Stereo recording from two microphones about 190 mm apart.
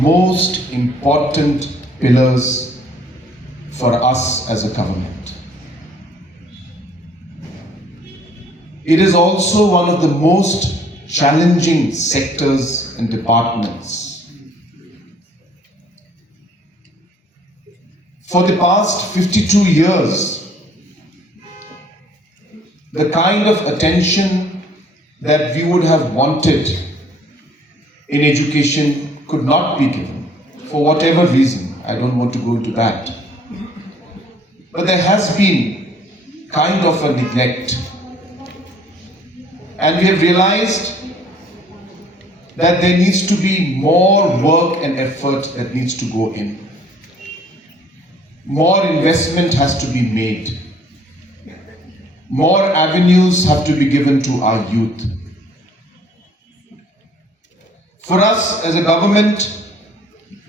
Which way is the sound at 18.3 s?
40° left (ahead or behind).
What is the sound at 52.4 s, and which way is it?
A man's voice, 40° left (ahead or behind).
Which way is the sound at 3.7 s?
35° left (ahead or behind).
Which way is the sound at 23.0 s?
35° left (ahead or behind).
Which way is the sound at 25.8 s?
35° left (ahead or behind).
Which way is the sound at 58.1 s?
40° left (ahead or behind).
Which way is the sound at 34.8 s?
35° left (ahead or behind).